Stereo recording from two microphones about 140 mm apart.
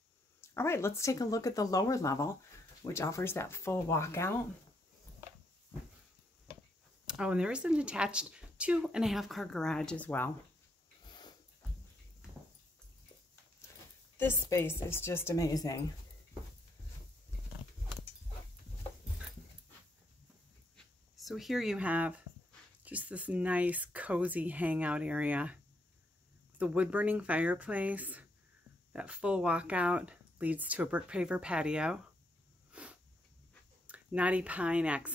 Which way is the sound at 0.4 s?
20° left (ahead or behind).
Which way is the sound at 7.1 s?
5° right (ahead or behind).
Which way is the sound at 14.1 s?
15° left (ahead or behind).